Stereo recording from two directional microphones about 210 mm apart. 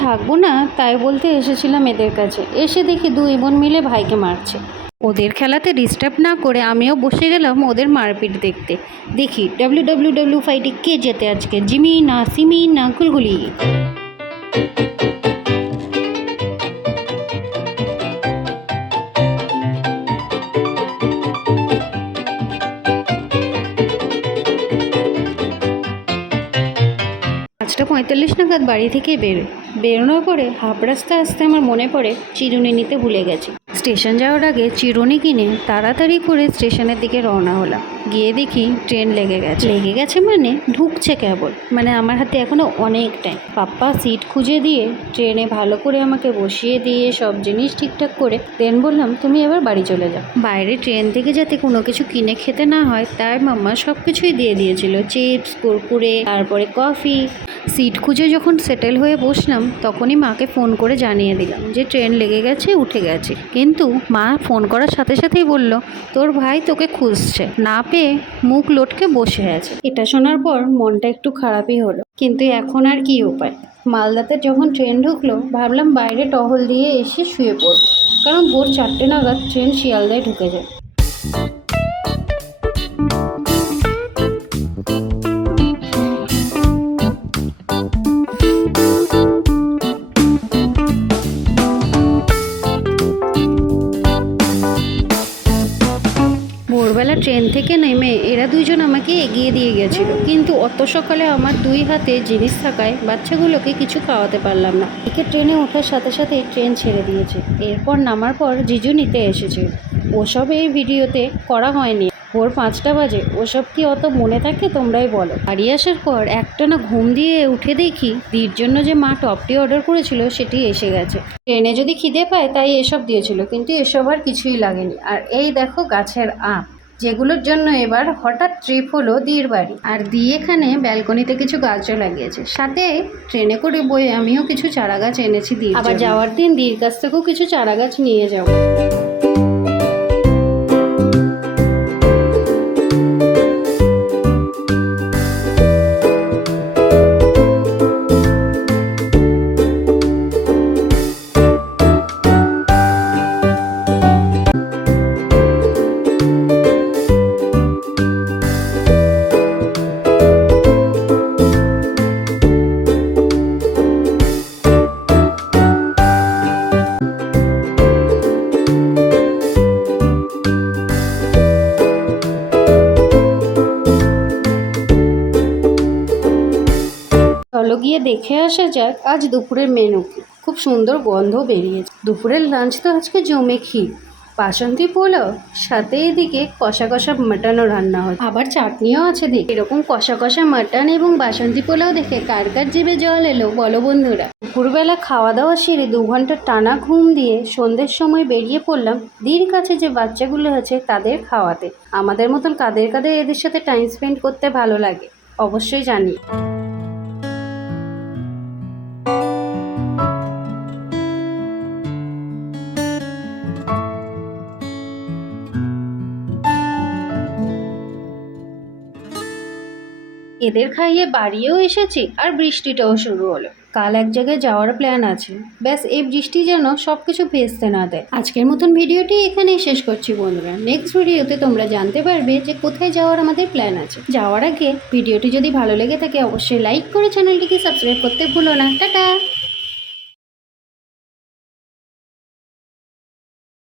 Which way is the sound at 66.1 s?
35° right (ahead or behind).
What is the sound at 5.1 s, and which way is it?
A woman's voice, 50° right (ahead or behind).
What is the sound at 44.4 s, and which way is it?
A woman's voice, 25° right (ahead or behind).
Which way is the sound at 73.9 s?
20° right (ahead or behind).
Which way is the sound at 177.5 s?
20° right (ahead or behind).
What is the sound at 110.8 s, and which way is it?
A woman's voice, 20° right (ahead or behind).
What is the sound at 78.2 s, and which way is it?
A woman's voice, 25° right (ahead or behind).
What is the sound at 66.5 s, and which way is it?
A woman's voice, 40° right (ahead or behind).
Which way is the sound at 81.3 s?
Centre (ahead or behind).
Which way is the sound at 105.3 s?
20° right (ahead or behind).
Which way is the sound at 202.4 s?
15° right (ahead or behind).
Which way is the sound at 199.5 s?
10° right (ahead or behind).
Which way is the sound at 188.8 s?
20° right (ahead or behind).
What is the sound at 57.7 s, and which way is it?
A woman's voice, 45° right (ahead or behind).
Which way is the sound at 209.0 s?
Centre (ahead or behind).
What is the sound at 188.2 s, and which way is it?
A woman's voice, 35° right (ahead or behind).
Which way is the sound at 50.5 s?
40° right (ahead or behind).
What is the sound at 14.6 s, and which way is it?
Music, centre (ahead or behind).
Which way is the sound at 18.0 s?
Centre (ahead or behind).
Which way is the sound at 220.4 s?
30° right (ahead or behind).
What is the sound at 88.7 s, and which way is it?
Music, centre (ahead or behind).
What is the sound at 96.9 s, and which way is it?
A woman's voice, 35° right (ahead or behind).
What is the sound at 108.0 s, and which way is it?
Speech, 20° right (ahead or behind).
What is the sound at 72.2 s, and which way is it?
Speech, 35° right (ahead or behind).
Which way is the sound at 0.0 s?
35° right (ahead or behind).